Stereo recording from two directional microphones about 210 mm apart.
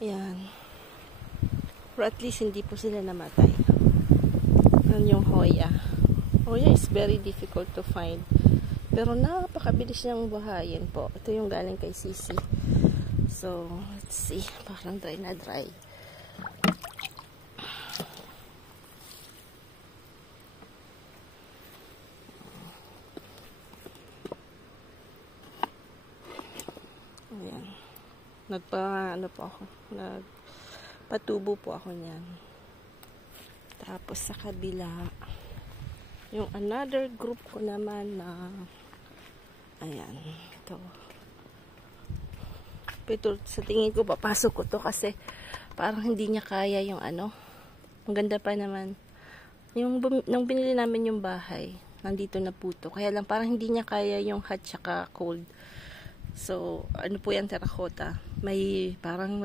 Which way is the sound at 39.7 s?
5° left (ahead or behind).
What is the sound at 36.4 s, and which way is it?
Speech, centre (ahead or behind).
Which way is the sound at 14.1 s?
Centre (ahead or behind).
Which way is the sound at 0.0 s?
Centre (ahead or behind).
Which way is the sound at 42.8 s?
Centre (ahead or behind).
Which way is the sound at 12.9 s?
5° left (ahead or behind).